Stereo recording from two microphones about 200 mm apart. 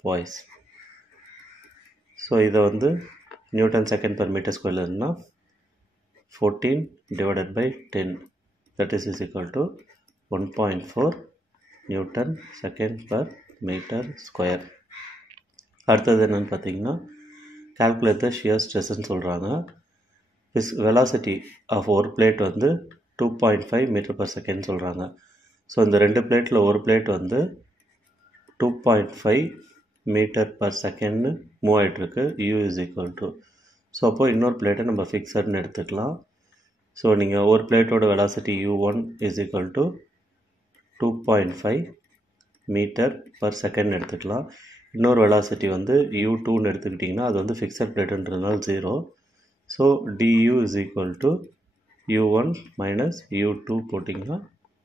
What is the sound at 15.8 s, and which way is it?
Speech, 20° right (ahead or behind).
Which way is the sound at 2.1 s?
15° right (ahead or behind).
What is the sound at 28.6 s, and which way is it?
Speech, 15° right (ahead or behind).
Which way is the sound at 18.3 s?
15° right (ahead or behind).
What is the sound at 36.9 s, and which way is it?
Speech, 15° right (ahead or behind).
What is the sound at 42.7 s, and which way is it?
Speech, 15° right (ahead or behind).